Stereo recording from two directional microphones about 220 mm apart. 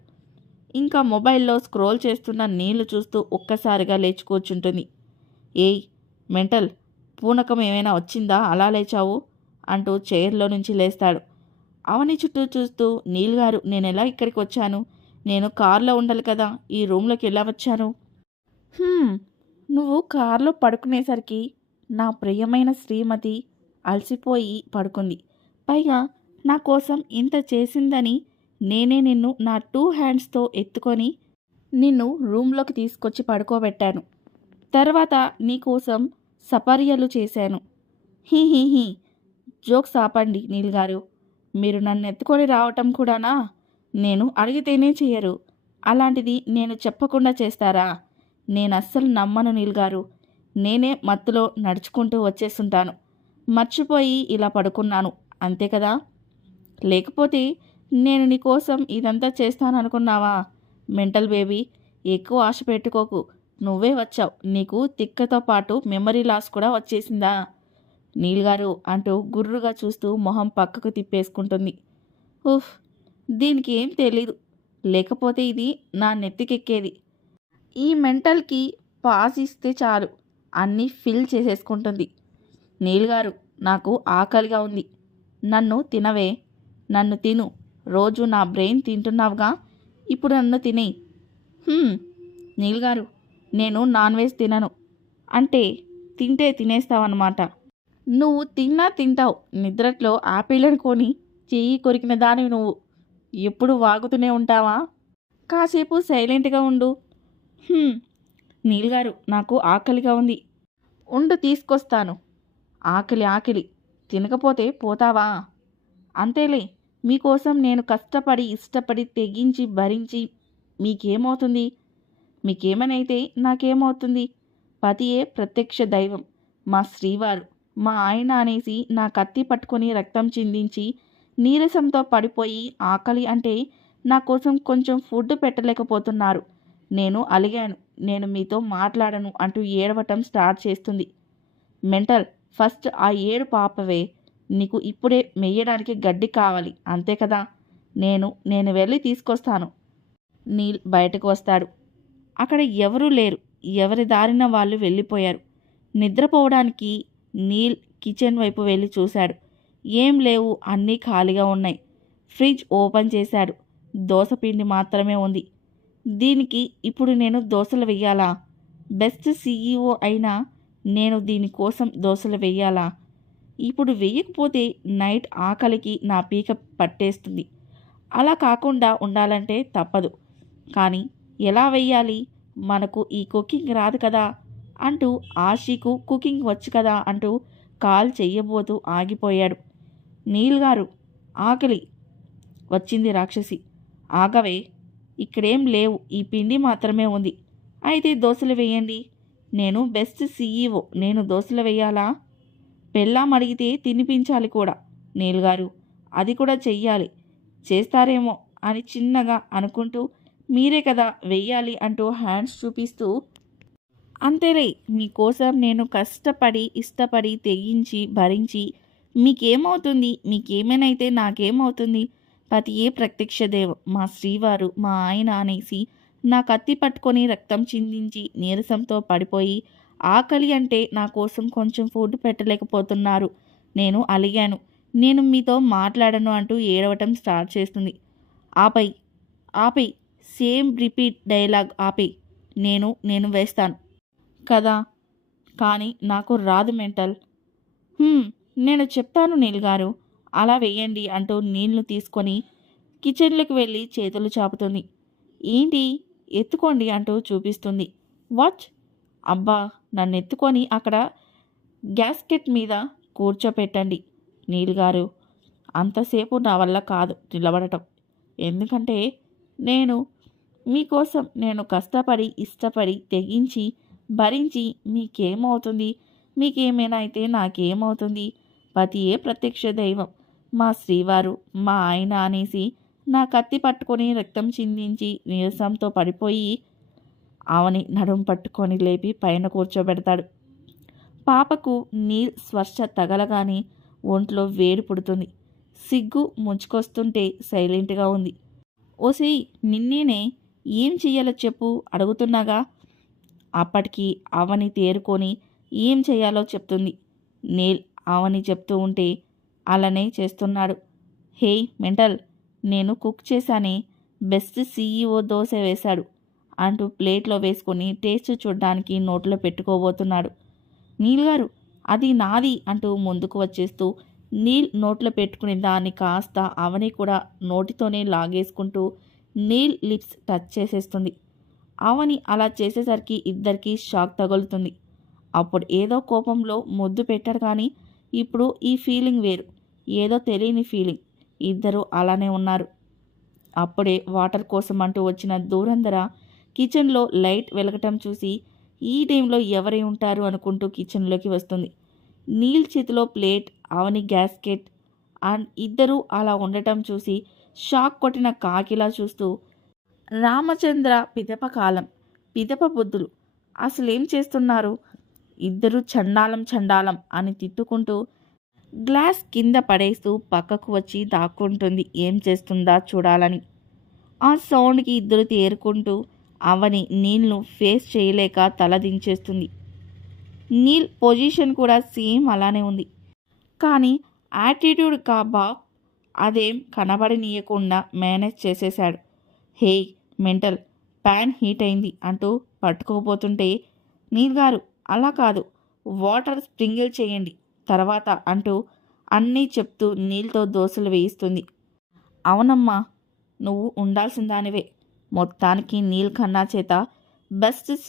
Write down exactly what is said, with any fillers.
ఇంకా మొబైల్లో స్క్రోల్ చేస్తున్న నీళ్లు చూస్తూ ఒక్కసారిగా లేచి కూర్చుంటుంది. ఏయ్ మెంటల్, పూనకం ఏమైనా వచ్చిందా అలా లేచావు అంటూ చైర్లో నుంచి లేస్తాడు. అవని చుట్టూ చూస్తూ, నీల్ గారు నేను ఎలా ఇక్కడికి వచ్చాను? నేను కారులో ఉండాలి కదా, ఈ రూమ్లోకి ఎలా వచ్చాను? నువ్వు కారులో పడుకునేసరికి నా ప్రియమైన శ్రీమతి అలసిపోయి పడుకుంది. పైగా నా కోసం ఇంత చేసిందని నేనే నిన్ను నా టూ హ్యాండ్స్తో ఎత్తుకొని నిన్ను రూమ్లోకి తీసుకొచ్చి పడుకోబెట్టాను. తర్వాత నీకోసం సపర్యలు చేశాను. హీ హీ హీ జోక్స్ ఆపండి నీల్ గారు. మీరు నన్ను ఎత్తుకొని రావటం కూడానా? నేను అడిగితేనే చేయరు, అలాంటిది నేను చెప్పకుండా చేస్తారా? నేను అస్సలు నమ్మను నీల్ గారు. నేనే మత్తులో నడుచుకుంటూ వచ్చేస్తుంటాను, మర్చిపోయి ఇలా పడుకున్నాను అంతే కదా. లేకపోతే నేను నీకోసం ఇదంతా చేస్తాననుకున్నావా? మెంటల్ బేబీ, ఎక్కువ ఆశ పెట్టుకోకు. నువ్వే వచ్చావు, నీకు తిక్కతో పాటు మెమరీ లాస్ కూడా వచ్చేసిందా? నీల్ గారు అంటూ గుర్రుగా చూస్తూ మొహం పక్కకు తిప్పేసుకుంటుంది. ఉఫ్, దీనికి ఏం తెలీదు, లేకపోతే ఇది నా నెత్తికెక్కేది. ఈ మెంటల్కి పాస్ ఇస్తే చాలు అన్నీ ఫిల్ చేసేసుకుంటుంది. నీల్ గారు, నాకు ఆకలిగా ఉంది, నన్ను తినవే. నన్ను తిను, రోజు నా బ్రెయిన్ తింటున్నావుగా, ఇప్పుడు నన్ను తినే. నీల్ గారు, నేను నాన్ వెజ్ తినను. అంటే తింటే తినేస్తావన్నమాట. నువ్వు తిన్నా తింటావు. నిద్రట్లో ఆపిల్ అనుకొని చెయ్యి కొరికిన దానివి నువ్వు. ఎప్పుడు వాగుతూనే ఉంటావా? కాసేపు సైలెంట్గా ఉండు. నీల్ గారు, నాకు ఆకలిగా ఉంది. ఉండు, తీసుకొస్తాను. ఆకలి ఆకలి తినకపోతే పోతావా? అంతేలే, మీకోసం నేను కష్టపడి ఇష్టపడి తెగించి భరించి మీకేమవుతుంది? మీకేమనైతే నాకేమవుతుంది? పతియే ప్రత్యక్ష దైవం, మా శ్రీవారు, మా ఆయన అనేసి నా కత్తి పట్టుకొని రక్తం చిందించి నీరసంతో పడిపోయి ఆకలి అంటే నా కోసం కొంచెం ఫుడ్ పెట్టలేకపోతున్నారు. నేను అలిగాను, నేను మీతో మాట్లాడను అంటూ ఏడవటం స్టార్ట్ చేస్తుంది. మెంటల్, ఫస్ట్ ఆ ఏడు పాపవే. నీకు ఇప్పుడే మెయ్యడానికి గడ్డి కావాలి అంతే కదా. నేను నేను వెళ్ళి తీసుకొస్తాను. నీల్ బయటకు వస్తాడు. అక్కడ ఎవరూ లేరు, ఎవరి దారిన వాళ్ళు వెళ్ళిపోయారు. నిద్రపోవడానికి నీల్ కిచెన్ వైపు వెళ్ళి చూశాడు. ఏం లేవు, అన్నీ ఖాళీగా ఉన్నాయి. ఫ్రిడ్జ్ ఓపెన్ చేశాడు. దోసపిండి మాత్రమే ఉంది. దీనికి ఇప్పుడు నేను దోశలు వెయ్యాలా? బెస్ట్ సీఈఓ అయినా నేను దీనికోసం దోశలు వెయ్యాలా? ఇప్పుడు వెయ్యకపోతే నైట్ ఆకలికి నా పీక పట్టేస్తుంది. అలా కాకుండా ఉండాలంటే తప్పదు. కానీ ఎలా వెయ్యాలి? మనకు ఈ కుకింగ్ రాదు కదా అంటూ ఆషీకు కుకింగ్ వచ్చు కదా అంటూ కాల్ చెయ్యబోతూ ఆగిపోయాడు. నీల్ గారు, ఆకలి వచ్చింది రాక్షసి. ఆగవే, ఇక్కడేం లేవు, ఈ పిండి మాత్రమే ఉంది. అయితే దోశలు వేయండి. నేను బెస్ట్ సీఈఓ, నేను దోశలు వేయాలా? పెళ్ళాం అడిగితే తినిపించాలి కూడా. నీల్ గారు, అది కూడా చెయ్యాలి. చేస్తారేమో అని చిన్నగా అనుకుంటూ మీరే కదా వెయ్యాలి అంటూ హ్యాండ్స్ చూపిస్తూ అంతేలే, మీకోసం నేను కష్టపడి ఇష్టపడి తెగించి భరించి మీకేమవుతుంది, మీకేమైనైతే నాకేమవుతుంది, పతియే ప్రత్యక్ష దేవం, మా శ్రీవారు మా ఆయన అనేసి నా కత్తి పట్టుకొని రక్తం చిందించి నీరసంతో పడిపోయి ఆకలి అంటే నా కోసం కొంచెం ఫుడ్ పెట్టలేకపోతున్నారు. నేను అలిగాను, నేను మీతో మాట్లాడను అంటూ ఏడవటం స్టార్ట్ చేస్తుంది. ఆపై ఆపై సేమ్ రిపీట్ డైలాగ్ ఆపై నేను నేను వేస్తాను కదా, కానీ నాకు రాదు మెంటల్. నేను చెప్తాను నీల్ గారు, అలా వేయండి అంటూ నీళ్లు తీసుకొని కిచెన్లోకి వెళ్ళి చేతులు చాపుతుంది. ఏంటి ఎత్తుకోండి అంటూ చూపిస్తుంది. వాచ్ అబ్బా, నన్ను ఎత్తుకొని అక్కడ గ్యాస్కెట్ మీద కూర్చోపెట్టండి నీల్ గారు. అంతసేపు నా వల్ల కాదు నిలబడటం, ఎందుకంటే నేను మీకోసం నేను కష్టపడి ఇష్టపడి తెగించి భరించి మీకేమవుతుంది, మీకేమైనా అయితే నాకేమవుతుంది, పతియే ప్రత్యక్ష దైవం, మా శ్రీవారు మా ఆయన అనేసి నా కత్తి పట్టుకొని రక్తం చిందించి నీరసంతో పడిపోయి ఆవని నడుం పట్టుకొని లేపి పైన కూర్చోబెడతాడు. పాపకు నీల్ స్పర్శ తగలగానే ఒంట్లో వేడి పుడుతుంది. సిగ్గు ముంచుకొస్తుంటే సైలెంట్గా ఉంది. ఓసే నిన్నేనే, ఏం చెయ్యాలో చెప్పు అడుగుతున్నాగా. అప్పటికి అవని తేరుకొని ఏం చేయాలో చెప్తుంది. నీల్ అవని చెప్తూ ఉంటే అలానే చేస్తున్నాడు. హే మెంటల్, నేను కుక్ చేశానే, బెస్ట్ సీఈఓ దోశ వేశాడు అంటూ ప్లేట్లో వేసుకొని టేస్ట్ చూడడానికి నోట్లో పెట్టుకోబోతున్నాడు. నీల్ గారు అది నాది అంటూ ముందుకు వచ్చేస్తూ నీల్ నోట్లో పెట్టుకుని దాన్ని కాస్త అవని కూడా నోటితోనే లాగేసుకుంటూ నీల్ లిప్స్ టచ్ చేసేస్తుంది. అవని అలా చేసేసరికి ఇద్దరికీ షాక్ తగులుతుంది. అప్పుడు ఏదో కోపంలో ముద్దు పెట్టాడు, కానీ ఇప్పుడు ఈ ఫీలింగ్ వేరు, ఏదో తెలియని ఫీలింగ్. ఇద్దరు అలానే ఉన్నారు. అప్పుడే వాటర్ కోసం అంటూ వచ్చిన దూరంధర కిచెన్లో లైట్ వెలగటం చూసి ఈ టైంలో ఎవరై ఉంటారు అనుకుంటూ కిచెన్లోకి వస్తుంది. నీల్ చేతిలో ప్లేట్, అవని గ్యాస్కెట్ అండ్ ఇద్దరూ అలా ఉండటం చూసి షాక్ కొట్టిన కాకిలా చూస్తూ, రామచంద్ర పిదప కాలం పిదప బుద్ధులు అసలేం చేస్తున్నారు, ఇద్దరు చండాలం చండాలం అని తిట్టుకుంటూ గ్లాస్ కింద పడేస్తూ పక్కకు వచ్చి దాక్కుంటుంది ఏం చేస్తుందా చూడాలని. ఆ సౌండ్కి ఇద్దరు తేరుకుంటూ అవని నీల్ను ఫేస్ చేయలేక తల దించేస్తుంది. నీల్ పొజిషన్ కూడా సేమ్ అలానే ఉంది, కానీ యాటిట్యూడ్ కాబా అదేం కనబడనీయకుండా మేనేజ్ చేసేశాడు. హే మెంటల్, ప్యాన్ హీట్ అయింది అంటూ పట్టుకోపోతుంటే నీల్ గారు అలా కాదు, వాటర్ స్ప్రింగిల్ చేయండి తర్వాత అంటూ అన్నీ చెప్తూ నీళ్ళతో దోశలు వేయిస్తుంది. అవునమ్మా, నువ్వు ఉండాల్సిన దానివే. మొత్తానికి నీల్ ఖన్నా చేత బెస్ట్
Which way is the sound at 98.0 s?
20° left (ahead or behind).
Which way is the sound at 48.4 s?
30° left (ahead or behind).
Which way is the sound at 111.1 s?
15° left (ahead or behind).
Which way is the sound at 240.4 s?
35° left (ahead or behind).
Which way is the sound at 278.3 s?
25° left (ahead or behind).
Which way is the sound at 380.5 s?
30° left (ahead or behind).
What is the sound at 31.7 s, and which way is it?
Speech, 20° left (ahead or behind).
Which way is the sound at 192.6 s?
30° left (ahead or behind).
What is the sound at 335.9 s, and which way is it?
Speech, 25° left (ahead or behind).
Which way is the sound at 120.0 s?
25° left (ahead or behind).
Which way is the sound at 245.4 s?
30° left (ahead or behind).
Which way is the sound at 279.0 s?
25° left (ahead or behind).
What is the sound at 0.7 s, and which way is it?
Speech, 30° left (ahead or behind).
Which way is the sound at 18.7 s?
15° left (ahead or behind).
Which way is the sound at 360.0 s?
20° left (ahead or behind).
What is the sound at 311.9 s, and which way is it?
A woman's voice, 30° left (ahead or behind).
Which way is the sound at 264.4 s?
30° left (ahead or behind).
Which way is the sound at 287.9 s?
30° left (ahead or behind).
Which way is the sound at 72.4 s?
30° left (ahead or behind).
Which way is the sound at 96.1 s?
30° left (ahead or behind).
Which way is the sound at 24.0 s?
25° left (ahead or behind).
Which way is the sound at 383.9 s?
30° left (ahead or behind).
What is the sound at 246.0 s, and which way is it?
Speech, 30° left (ahead or behind).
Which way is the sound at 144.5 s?
25° left (ahead or behind).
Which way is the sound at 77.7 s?
20° left (ahead or behind).